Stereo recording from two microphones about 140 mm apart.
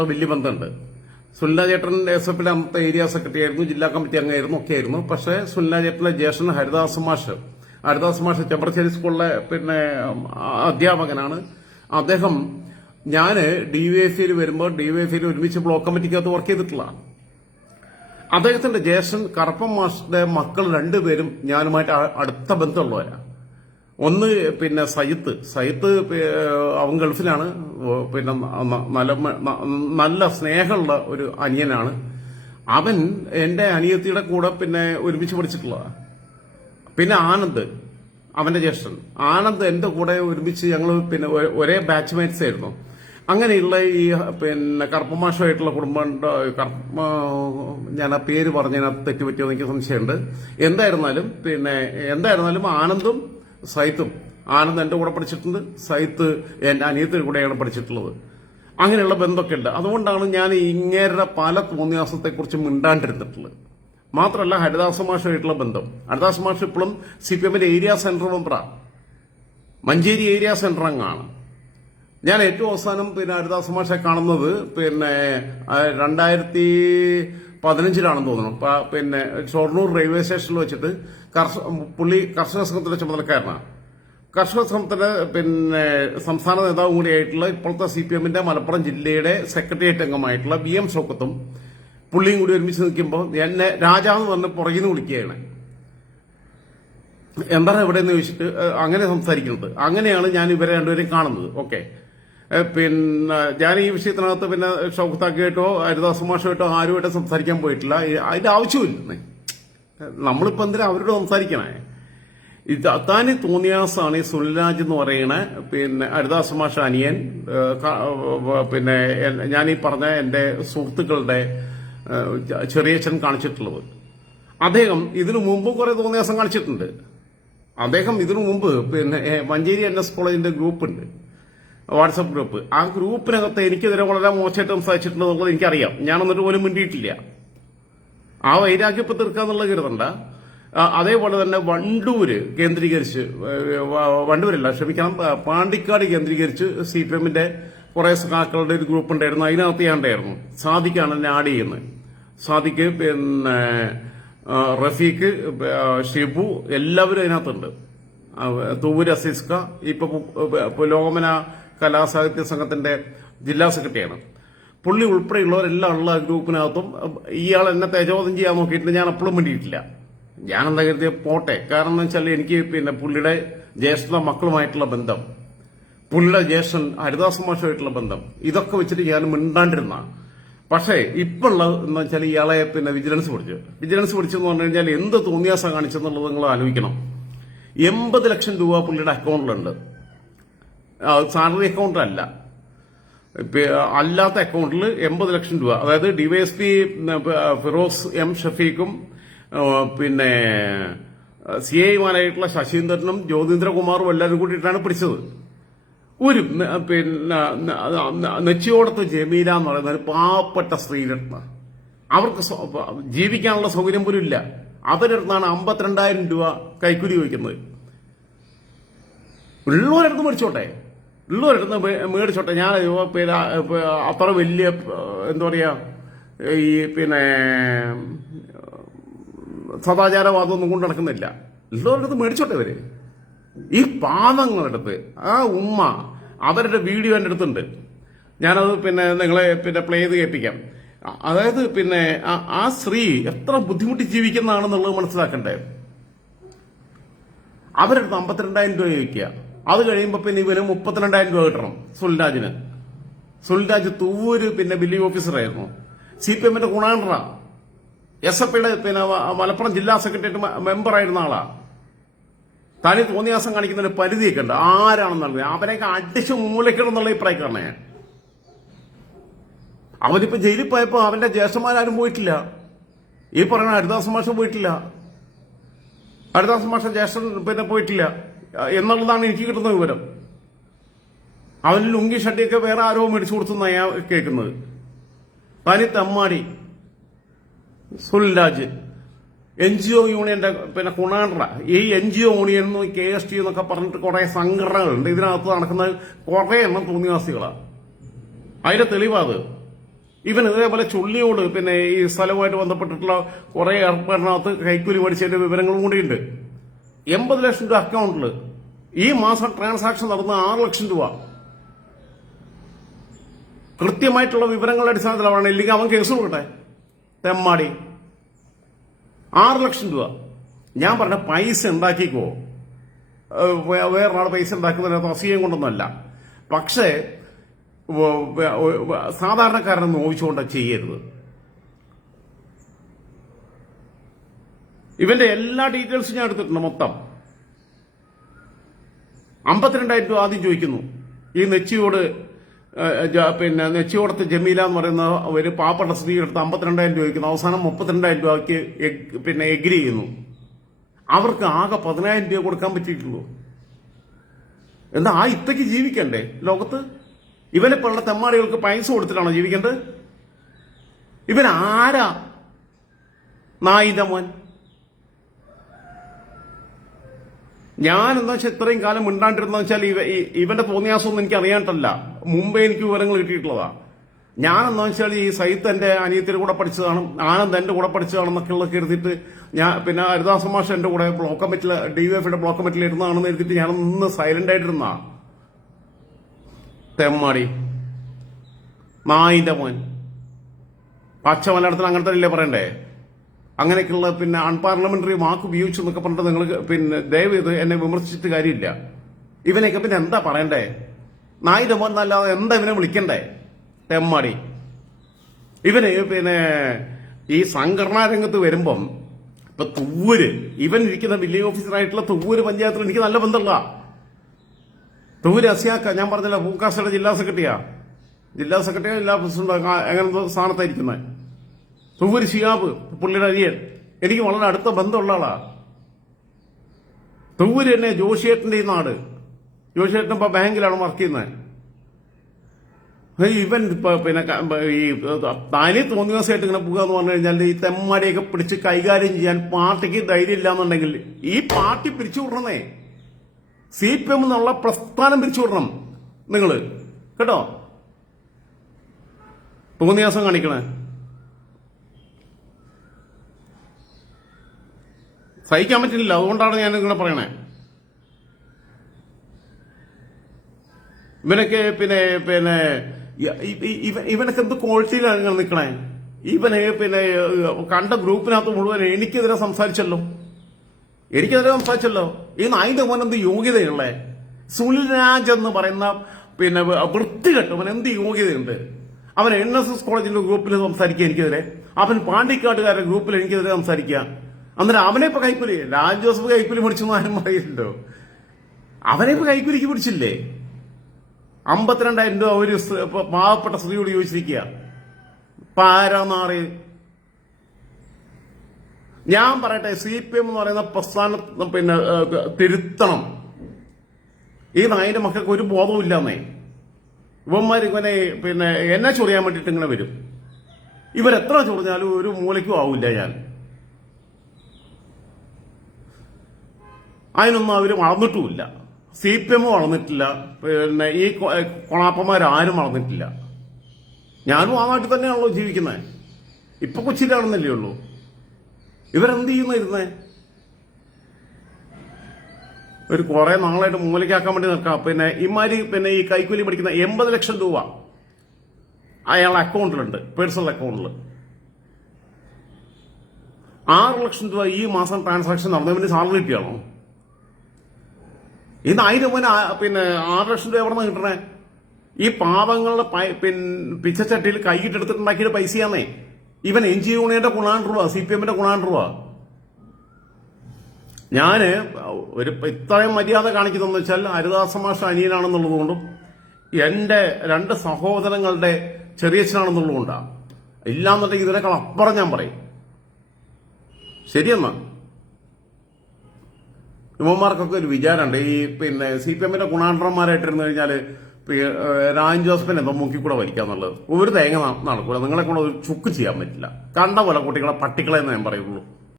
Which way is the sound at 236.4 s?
15° right (ahead or behind).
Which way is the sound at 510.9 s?
20° right (ahead or behind).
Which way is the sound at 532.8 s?
15° right (ahead or behind).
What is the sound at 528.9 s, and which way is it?
A man's voice, 25° right (ahead or behind).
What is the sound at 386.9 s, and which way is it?
A man's voice, 15° right (ahead or behind).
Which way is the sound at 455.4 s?
10° right (ahead or behind).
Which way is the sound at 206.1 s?
10° right (ahead or behind).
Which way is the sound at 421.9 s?
15° right (ahead or behind).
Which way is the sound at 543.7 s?
15° right (ahead or behind).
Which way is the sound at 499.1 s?
15° right (ahead or behind).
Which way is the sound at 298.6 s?
10° right (ahead or behind).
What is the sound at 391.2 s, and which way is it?
A man's voice, 15° right (ahead or behind).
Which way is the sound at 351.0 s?
20° right (ahead or behind).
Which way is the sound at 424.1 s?
15° right (ahead or behind).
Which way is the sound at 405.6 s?
15° right (ahead or behind).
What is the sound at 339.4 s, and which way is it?
A man's voice, 15° right (ahead or behind).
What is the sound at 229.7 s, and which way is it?
A man's voice, 20° right (ahead or behind).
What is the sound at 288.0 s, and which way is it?
A man's voice, 15° right (ahead or behind).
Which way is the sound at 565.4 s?
20° right (ahead or behind).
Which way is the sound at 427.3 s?
15° right (ahead or behind).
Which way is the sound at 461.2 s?
15° right (ahead or behind).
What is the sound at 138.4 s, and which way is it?
A man's voice, 15° right (ahead or behind).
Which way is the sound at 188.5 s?
20° right (ahead or behind).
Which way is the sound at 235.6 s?
20° right (ahead or behind).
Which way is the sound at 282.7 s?
15° right (ahead or behind).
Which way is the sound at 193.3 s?
15° right (ahead or behind).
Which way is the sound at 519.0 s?
15° right (ahead or behind).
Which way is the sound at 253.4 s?
20° right (ahead or behind).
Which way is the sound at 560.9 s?
15° right (ahead or behind).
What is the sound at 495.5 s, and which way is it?
A man's voice, 15° right (ahead or behind).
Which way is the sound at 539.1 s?
15° right (ahead or behind).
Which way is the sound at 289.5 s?
25° right (ahead or behind).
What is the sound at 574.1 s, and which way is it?
Speech, 20° right (ahead or behind).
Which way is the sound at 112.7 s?
15° right (ahead or behind).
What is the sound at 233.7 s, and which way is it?
A man's voice, 15° right (ahead or behind).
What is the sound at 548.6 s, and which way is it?
A man's voice, 20° right (ahead or behind).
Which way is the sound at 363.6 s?
15° right (ahead or behind).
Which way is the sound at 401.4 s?
20° right (ahead or behind).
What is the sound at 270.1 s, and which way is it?
A man's voice, 25° right (ahead or behind).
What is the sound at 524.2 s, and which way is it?
A man's voice, 20° right (ahead or behind).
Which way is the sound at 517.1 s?
15° right (ahead or behind).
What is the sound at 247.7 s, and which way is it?
A man's voice, 20° right (ahead or behind).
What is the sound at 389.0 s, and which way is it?
A man's voice, 15° right (ahead or behind).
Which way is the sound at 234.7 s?
10° right (ahead or behind).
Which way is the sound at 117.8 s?
15° right (ahead or behind).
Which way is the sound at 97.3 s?
20° right (ahead or behind).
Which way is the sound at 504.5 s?
20° right (ahead or behind).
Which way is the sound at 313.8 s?
15° right (ahead or behind).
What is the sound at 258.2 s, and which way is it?
A man's voice, 20° right (ahead or behind).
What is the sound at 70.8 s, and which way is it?
A man's voice, 15° right (ahead or behind).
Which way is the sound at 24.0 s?
20° right (ahead or behind).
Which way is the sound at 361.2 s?
20° right (ahead or behind).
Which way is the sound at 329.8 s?
20° right (ahead or behind).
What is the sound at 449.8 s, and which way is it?
A man's voice, 10° right (ahead or behind).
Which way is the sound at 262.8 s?
15° right (ahead or behind).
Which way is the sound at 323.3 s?
20° right (ahead or behind).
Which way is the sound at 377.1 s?
15° right (ahead or behind).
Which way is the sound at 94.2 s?
20° right (ahead or behind).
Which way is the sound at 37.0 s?
20° right (ahead or behind).